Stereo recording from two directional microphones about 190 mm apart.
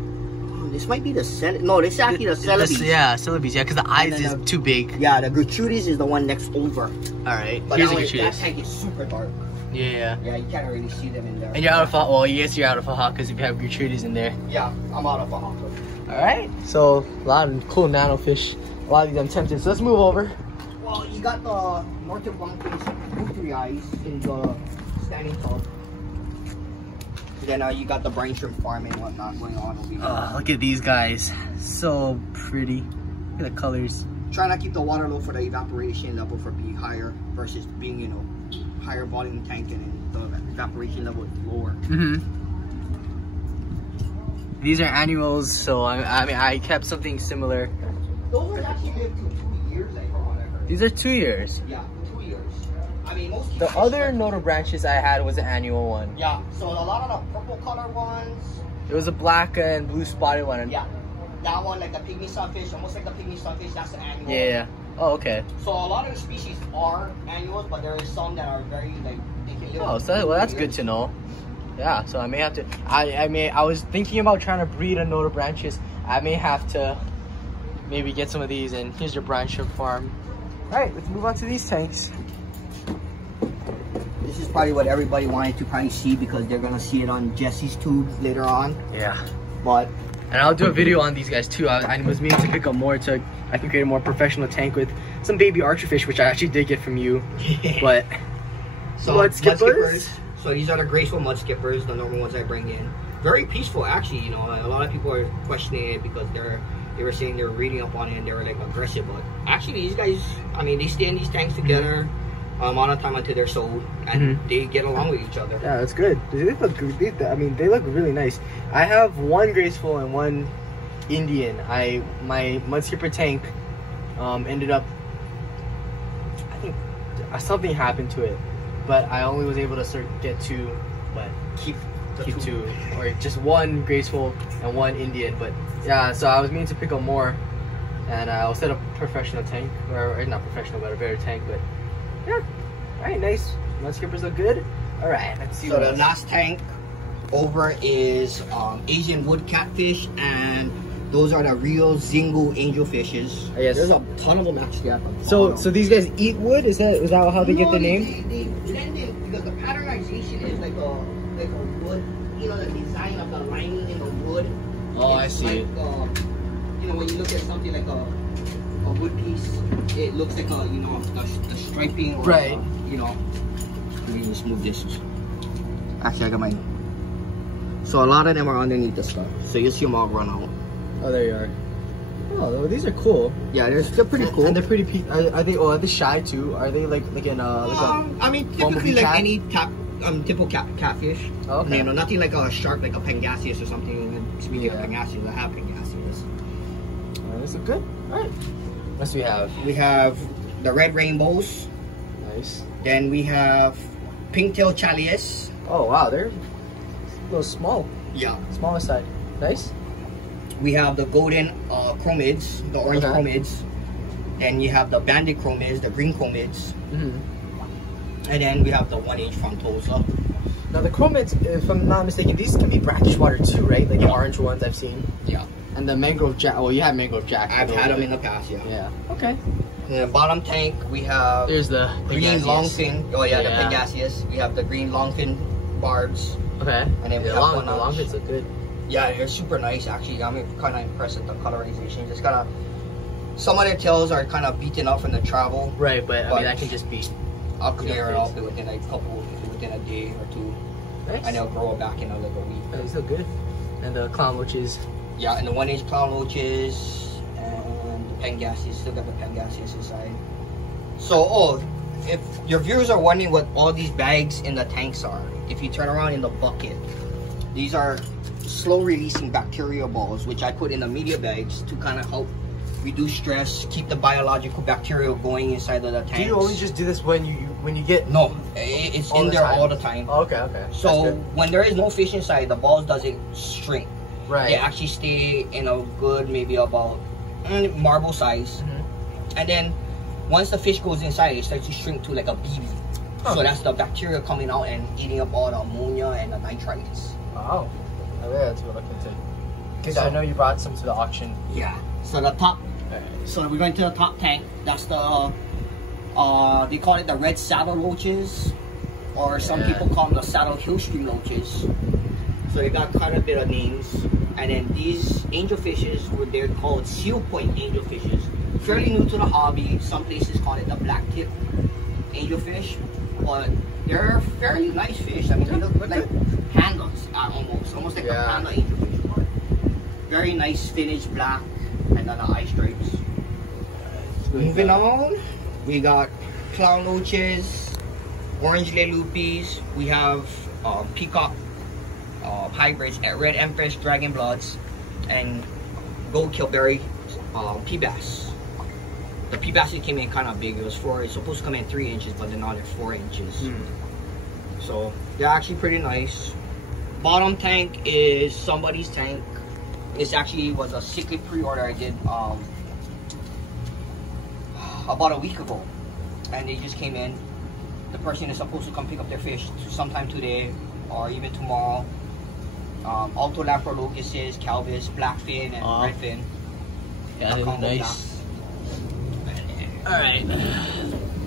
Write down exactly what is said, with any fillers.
Oh, this might be the Celebi. No, this is actually the Celebi. Yeah, Celebi. Yeah, because the eyes is the, too big. Yeah, the Gertrudis is the one next over. All right, but here's a Gertrudis. That tank is super dark. Yeah. Yeah, you can't really see them in there. And you're out of Faha. Well, yes, you're out of Faha because if you have Gertrudis in there. Yeah, I'm out of Faha. All right. So a lot of cool nano fish. A lot of these I'm tempted. So let's move over. Well, you got the Northern Blankfish with three eyes in the standing tub. Then uh, you got the brine shrimp farm and whatnot going on over here. Oh, look at these guys. So pretty. Look at the colors. Try not to keep the water low for the evaporation level for being higher versus being, you know, higher volume tank and the evaporation level is lower. Mm-hmm. These are annuals, so I, I mean, I kept something similar. Those are actually good to two years, I heard. These are two years? Yeah, two years. I mean, most the other Noto branches I had was an annual one. Yeah, so a lot of the purple color ones. There was a black and blue spotted one. Yeah, that one, like the pygmy sunfish, almost like the pygmy sunfish, that's an annual. Yeah, yeah. Oh, okay. So a lot of the species are annuals, but there is some that are very, like, they can live. Oh, so well, that's years. Good to know. Yeah, so I may have to, I, I may, I was thinking about trying to breed a Noto branches. I may have to maybe get some of these, and here's your brine shrimp farm. All right, let's move on to these tanks. This is probably what everybody wanted to probably see because they're gonna see it on Jesse's tube later on. Yeah. But. And I'll do a video on these guys too. I, I was meaning to pick up more so I can create a more professional tank with some baby archerfish, which I actually did get from you. But so mud skippers. mud skippers. So these are the graceful mud skippers, the normal ones I bring in. Very peaceful, actually. You know, a lot of people are questioning it because they're they were saying they were reading up on it and they were like aggressive. But actually, these guys, I mean, they stay in these tanks together a um, amount of time until they're sold, and mm-hmm. they get along with each other. Yeah, that's good. They look good. I mean, they look really nice. I have one graceful and one Indian. I my mud skipper tank um, ended up. I think something happened to it, but I only was able to sort of get two, but keep keep two. two or just one graceful and one Indian. But yeah, so I was meaning to pick up more, and uh, I'll set up a professional tank, or, or not professional, but a better tank, but. Yeah. All right, nice. Mud skippers look good. All right, let's see. So the else. last tank over is um, Asian wood catfish, and those are the real Xingu angelfishes. Oh, yes. There's a ton of them actually at the bottom. So, so these guys eat wood? Is that is that how they no, get the name? They, they blend in because the patternization is like a like a wood. You know, the design of the lining in the wood. Oh, it's I see. Like, uh, you know, when you look at something like a. a wood piece, it looks like a, you know, a, a striping or right. a, you know, let me just move this. Actually, I got mine. So a lot of them are underneath the stuff. So you'll see them all run out. Oh, there you are. Oh, these are cool. Yeah, they're, they're pretty cool. And they're pretty, pe are, are they, oh, are they shy too? Are they like, like in a, like um, a I mean, typically like cat? any tap, um, typical cat, catfish. Oh, okay. You know, nothing like a shark, like a Pangasius or something. Speaking yeah. of Pangasius, I have Pangasius. Oh, this is good. All right. What else we have? We have the red rainbows. Nice. Then we have pink-tailed chalias. Oh wow, they're A little small. Yeah. Smaller side. Nice. We have the golden uh, chromids, the orange okay. chromids. Then you have the banded chromids, the green chromids. Mm-hmm. And then we have the one inch frontosa. Now the chromids, if I'm not mistaken, these can be brackish water too, right? Like yeah. the orange ones I've seen. Yeah. And the mangrove jack. Well, you have mangrove jack. I've had them in the past, yeah. Yeah. Okay. In the bottom tank, we have There's the green longfin. Oh yeah, yeah, the Pangasius. We have the green longfin barbs. Okay. And then we yeah, have long, the longfins look good. Yeah, they're super nice actually. I'm kind of impressed with the colorization. Just kind of, some of their tails are kind of beaten up from the travel. Right, but, but I mean that can just be. I'll clear it off within a couple, within a day or two. Nice. And they'll grow back in a, like a week. Oh, so good. And the clown loaches. Yeah, and the one inch clown loaches. Pangasius, still got the Pangasius inside. So, oh, if your viewers are wondering what all these bags in the tanks are, if you turn around in the bucket, these are slow releasing bacteria balls, which I put in the media bags to kind of help reduce stress, keep the biological bacteria going inside of the tanks. Do you only just do this when you when you get? No, it's in the there time. all the time. Oh, okay, okay. So when there is no fish inside, the balls doesn't shrink. Right. They actually stay in a good, maybe about marble size, mm-hmm. and then once the fish goes inside, it starts to shrink to like a B B. Huh. So that's the bacteria coming out and eating up all the ammonia and the nitrites. Wow, oh, yeah, that's what I'm looking into. Because so, I know you brought some to the auction. Yeah. So the top. Right. So we're going to the top tank. That's the. Uh, they call it the red saddle loaches, or some yeah. people call them the saddle hillstream loaches. So they got quite a bit of names. And then these angelfishes, were they're called seal point angelfishes. Fairly new to the hobby. Some places call it the black tip angelfish, but they're fairly nice fish. I mean, they look like pandas uh, almost, almost like yeah. a panda angelfish. But very nice finished black, and then the eye stripes. Moving fun. on, we got clown loaches, orange lelupis. We have um, peacock. Uh, hybrids at red empress dragon bloods and gold killberry uh, pea bass. The pea bass came in kind of big. It was four. It's supposed to come in three inches, but then now they're four inches. Mm. So they're actually pretty nice. Bottom tank is somebody's tank. This actually was a secret pre-order I did um, about a week ago, and they just came in. The person is supposed to come pick up their fish sometime today or even tomorrow. Um, Altolaphrolocuses, Calvis, blackfin, and uh, redfin. Yeah, that is nice. Alright.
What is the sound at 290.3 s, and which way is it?
A man's voice, 30° right (ahead or behind).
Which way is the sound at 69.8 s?
5° left (ahead or behind).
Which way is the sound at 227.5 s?
45° right (ahead or behind).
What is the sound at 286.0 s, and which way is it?
Speech, 35° right (ahead or behind).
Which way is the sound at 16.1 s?
10° left (ahead or behind).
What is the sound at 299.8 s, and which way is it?
A man's voice, 15° left (ahead or behind).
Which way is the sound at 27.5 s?
25° right (ahead or behind).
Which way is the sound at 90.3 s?
5° left (ahead or behind).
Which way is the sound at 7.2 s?
5° right (ahead or behind).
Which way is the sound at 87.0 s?
15° right (ahead or behind).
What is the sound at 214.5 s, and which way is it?
Speech, 45° right (ahead or behind).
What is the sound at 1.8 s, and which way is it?
Speech, centre (ahead or behind).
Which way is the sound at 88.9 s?
15° left (ahead or behind).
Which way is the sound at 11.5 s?
5° right (ahead or behind).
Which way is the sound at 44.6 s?
10° left (ahead or behind).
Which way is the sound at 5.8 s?
15° left (ahead or behind).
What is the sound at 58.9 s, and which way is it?
Speech, 10° left (ahead or behind).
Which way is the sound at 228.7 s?
20° left (ahead or behind).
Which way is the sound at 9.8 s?
5° right (ahead or behind).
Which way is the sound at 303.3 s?
35° right (ahead or behind).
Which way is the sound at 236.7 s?
15° left (ahead or behind).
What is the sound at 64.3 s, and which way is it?
Speech, 10° left (ahead or behind).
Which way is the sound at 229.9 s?
40° right (ahead or behind).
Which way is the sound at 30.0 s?
10° left (ahead or behind).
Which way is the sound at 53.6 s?
15° left (ahead or behind).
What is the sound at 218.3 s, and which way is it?
Speech, 40° right (ahead or behind).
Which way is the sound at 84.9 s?
15° right (ahead or behind).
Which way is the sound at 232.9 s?
20° right (ahead or behind).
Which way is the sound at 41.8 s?
10° left (ahead or behind).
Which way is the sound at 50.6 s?
10° left (ahead or behind).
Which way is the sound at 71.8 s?
10° left (ahead or behind).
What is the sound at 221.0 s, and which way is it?
Speech, 20° left (ahead or behind).